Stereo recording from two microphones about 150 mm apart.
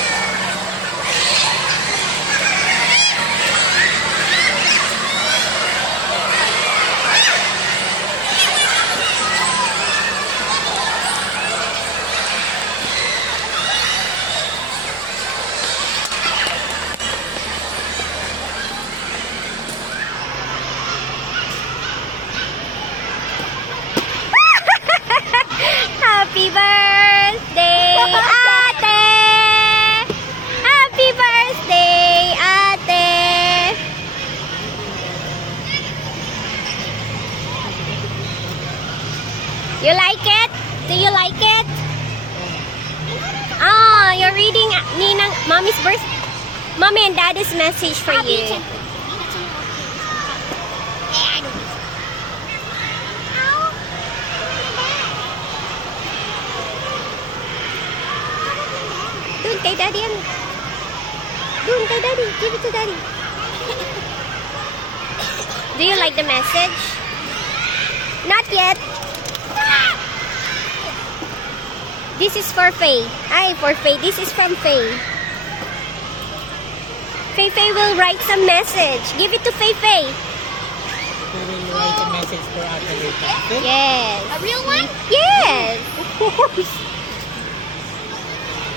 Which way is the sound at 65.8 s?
10° left (ahead or behind).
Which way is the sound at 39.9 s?
5° left (ahead or behind).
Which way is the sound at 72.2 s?
20° left (ahead or behind).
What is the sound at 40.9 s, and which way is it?
Music, 30° left (ahead or behind).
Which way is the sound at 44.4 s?
5° right (ahead or behind).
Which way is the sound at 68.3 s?
15° left (ahead or behind).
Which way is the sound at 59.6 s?
10° left (ahead or behind).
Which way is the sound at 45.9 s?
15° right (ahead or behind).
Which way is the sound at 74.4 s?
45° left (ahead or behind).